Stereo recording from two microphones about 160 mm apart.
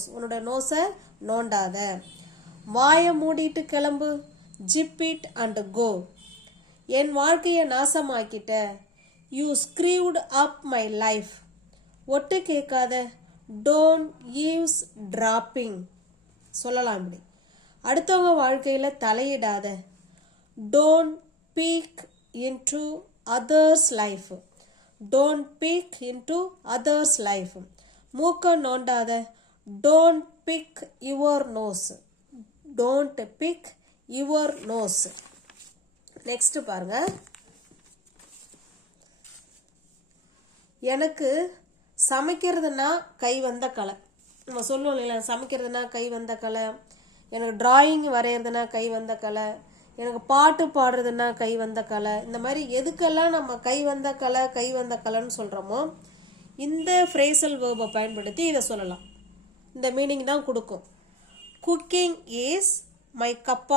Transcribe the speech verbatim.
உன்னோட நோஸை நோண்டாத. வாயை மூடிட்டு கிளம்பு. ஜிப் இட் அண்ட் கோ. என் வாழ்க்கையை நாசமாக்கிட்ட. You ஸ்க்ரீவ்ட் up my life. ஒட்டு கேட்காத. Don't eaves dropping. சொல்லலாம் இப்படி. அடுத்தவங்க வாழ்க்கையில் தலையிடாத. Don't peak into others life. Don't peak into others life. மூக்க நோண்டாத. Don't big your nose. Don't big your nose. Next பாருங்க. எனக்கு சமைக்கிறதுனா கை வந்த கலை. நம்ம சொல்லுவோம் இல்லைங்களா, சமைக்கிறதுனா கை வந்த கலை, எனக்கு டிராயிங் வரைகிறதுனா கை வந்த கலை, எனக்கு பாட்டு பாடுறதுனா கை வந்த கலை. இந்த மாதிரி எதுக்கெல்லாம் நம்ம கை வந்த கலை கை வந்த கலைன்னு சொல்கிறோமோ இந்த ஃப்ரேசல் வேர்பை பயன்படுத்தி இதை சொல்லலாம். இந்த மீனிங் தான் கொடுக்கும். Cooking is my cup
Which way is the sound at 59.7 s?
30° right (ahead or behind).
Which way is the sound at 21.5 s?
25° right (ahead or behind).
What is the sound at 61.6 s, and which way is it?
A woman's voice, 45° right (ahead or behind).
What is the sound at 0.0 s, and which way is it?
A woman's voice, 20° right (ahead or behind).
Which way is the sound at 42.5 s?
20° right (ahead or behind).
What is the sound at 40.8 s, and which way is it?
A woman's voice, 20° right (ahead or behind).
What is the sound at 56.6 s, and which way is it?
A woman's voice, 40° right (ahead or behind).